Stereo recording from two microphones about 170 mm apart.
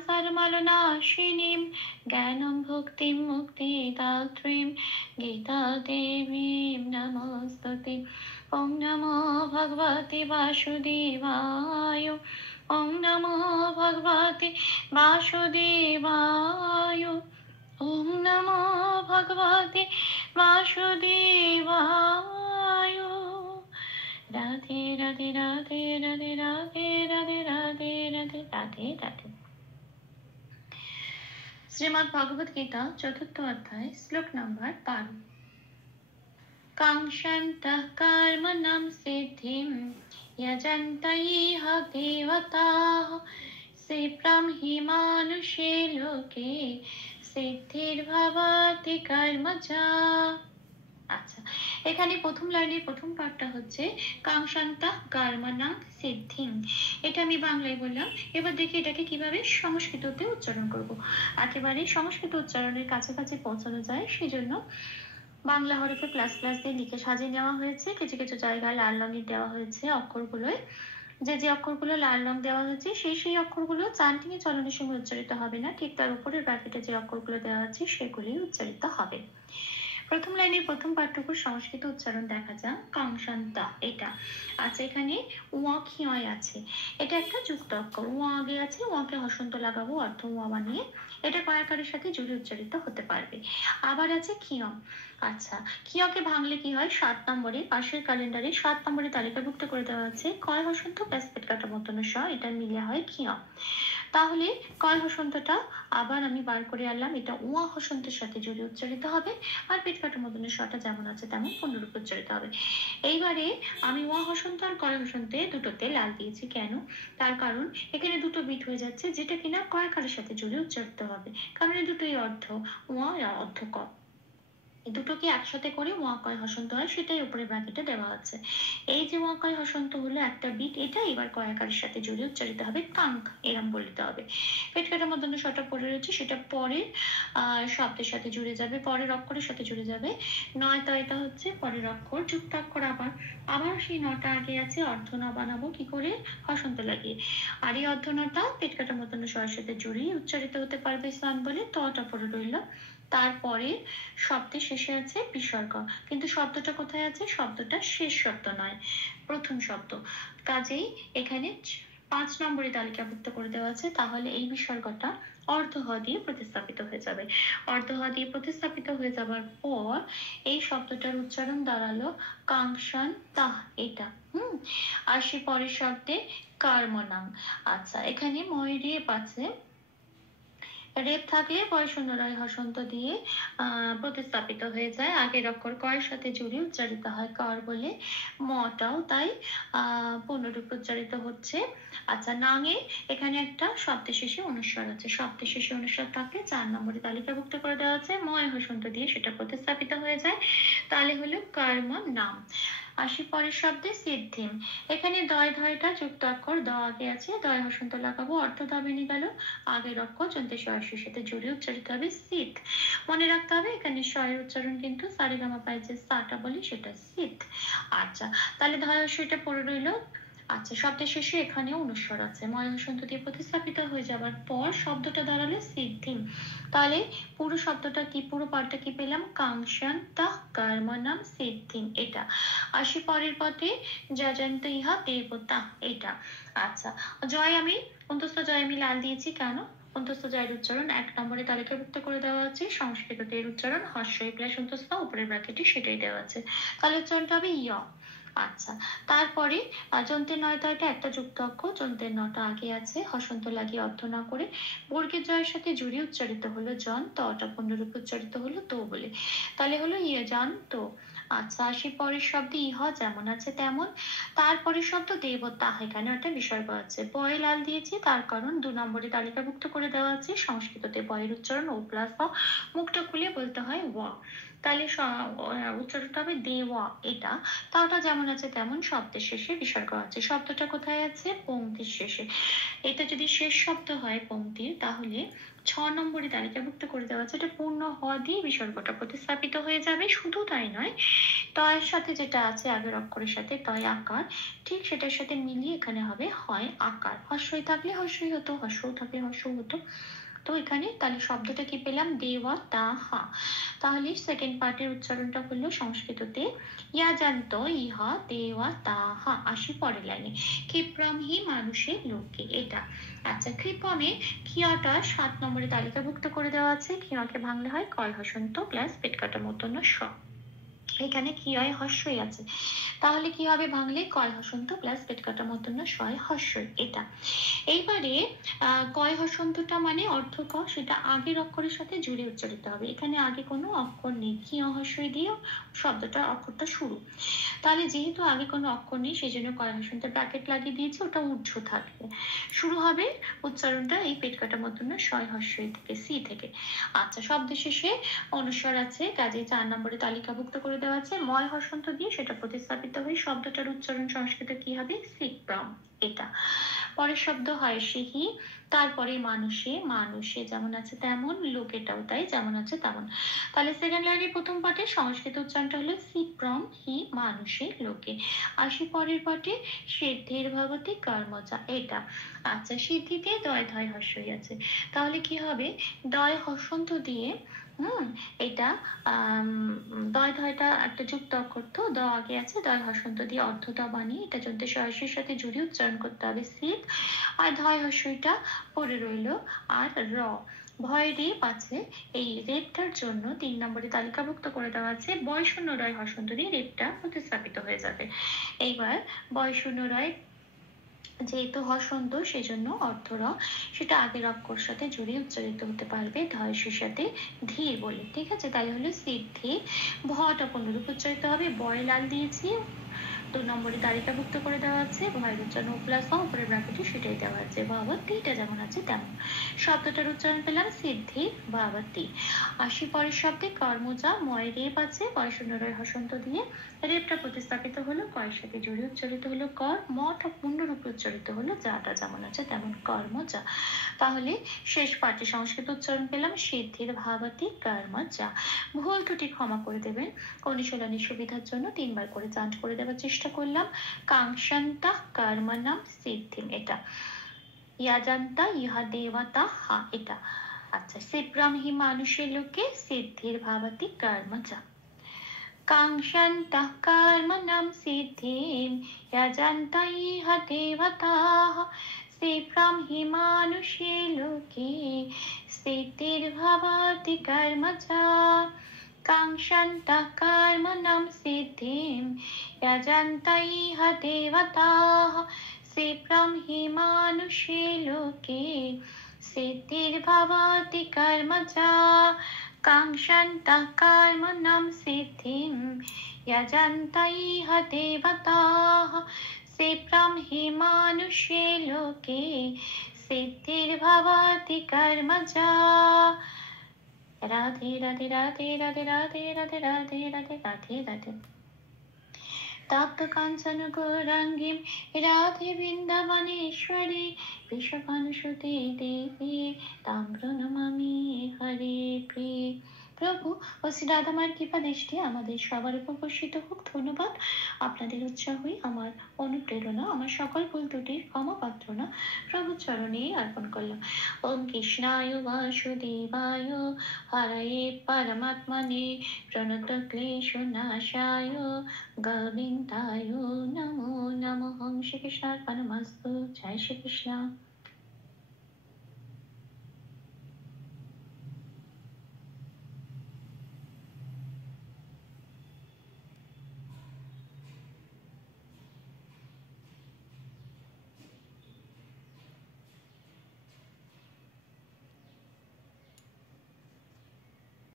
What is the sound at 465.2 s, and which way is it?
Child singing, 30° left (ahead or behind).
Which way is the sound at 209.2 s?
35° left (ahead or behind).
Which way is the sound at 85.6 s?
35° left (ahead or behind).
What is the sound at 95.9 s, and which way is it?
A woman's voice, 25° left (ahead or behind).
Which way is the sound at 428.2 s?
20° left (ahead or behind).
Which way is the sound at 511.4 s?
30° left (ahead or behind).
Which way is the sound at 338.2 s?
35° left (ahead or behind).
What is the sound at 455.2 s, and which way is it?
Child singing, 30° left (ahead or behind).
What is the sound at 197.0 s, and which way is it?
A woman's voice, 30° left (ahead or behind).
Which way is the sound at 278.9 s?
25° left (ahead or behind).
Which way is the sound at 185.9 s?
20° left (ahead or behind).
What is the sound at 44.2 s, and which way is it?
Child singing, 25° left (ahead or behind).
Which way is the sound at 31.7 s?
25° left (ahead or behind).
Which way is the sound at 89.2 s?
30° left (ahead or behind).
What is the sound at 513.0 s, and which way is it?
Speech, 30° left (ahead or behind).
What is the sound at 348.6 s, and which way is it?
A woman's voice, 30° left (ahead or behind).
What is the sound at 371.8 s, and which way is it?
A woman's voice, 20° left (ahead or behind).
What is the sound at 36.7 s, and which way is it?
Child singing, 30° left (ahead or behind).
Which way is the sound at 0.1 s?
30° left (ahead or behind).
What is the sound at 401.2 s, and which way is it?
A woman's voice, 30° left (ahead or behind).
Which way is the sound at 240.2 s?
35° left (ahead or behind).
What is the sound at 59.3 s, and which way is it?
A woman's voice, 70° left (ahead or behind).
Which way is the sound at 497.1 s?
30° left (ahead or behind).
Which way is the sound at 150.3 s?
35° left (ahead or behind).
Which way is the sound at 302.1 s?
30° left (ahead or behind).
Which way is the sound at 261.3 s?
25° left (ahead or behind).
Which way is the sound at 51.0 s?
30° left (ahead or behind).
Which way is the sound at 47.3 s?
30° left (ahead or behind).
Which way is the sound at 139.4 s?
35° left (ahead or behind).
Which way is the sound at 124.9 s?
35° left (ahead or behind).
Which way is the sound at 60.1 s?
35° left (ahead or behind).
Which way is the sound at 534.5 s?
25° left (ahead or behind).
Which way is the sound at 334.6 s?
35° left (ahead or behind).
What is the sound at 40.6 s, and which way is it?
Child singing, 30° left (ahead or behind).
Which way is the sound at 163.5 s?
30° left (ahead or behind).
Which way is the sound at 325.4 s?
30° left (ahead or behind).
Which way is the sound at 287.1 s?
25° left (ahead or behind).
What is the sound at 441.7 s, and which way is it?
A woman's voice, 30° left (ahead or behind).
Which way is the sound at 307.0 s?
30° left (ahead or behind).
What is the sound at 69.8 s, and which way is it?
A woman's voice, 35° left (ahead or behind).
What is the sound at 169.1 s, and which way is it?
A woman's voice, 30° left (ahead or behind).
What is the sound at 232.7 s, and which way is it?
A woman's voice, 30° left (ahead or behind).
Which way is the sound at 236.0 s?
15° left (ahead or behind).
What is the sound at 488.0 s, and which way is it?
Female singing, 30° left (ahead or behind).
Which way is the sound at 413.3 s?
35° left (ahead or behind).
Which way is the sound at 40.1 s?
30° left (ahead or behind).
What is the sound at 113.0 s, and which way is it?
A woman's voice, 30° left (ahead or behind).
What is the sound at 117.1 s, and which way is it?
A woman's voice, 35° left (ahead or behind).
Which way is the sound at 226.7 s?
25° left (ahead or behind).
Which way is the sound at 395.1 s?
15° left (ahead or behind).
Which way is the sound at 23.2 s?
25° left (ahead or behind).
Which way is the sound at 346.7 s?
30° left (ahead or behind).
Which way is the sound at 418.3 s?
35° left (ahead or behind).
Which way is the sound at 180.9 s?
30° left (ahead or behind).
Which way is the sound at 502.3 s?
30° left (ahead or behind).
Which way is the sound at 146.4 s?
35° left (ahead or behind).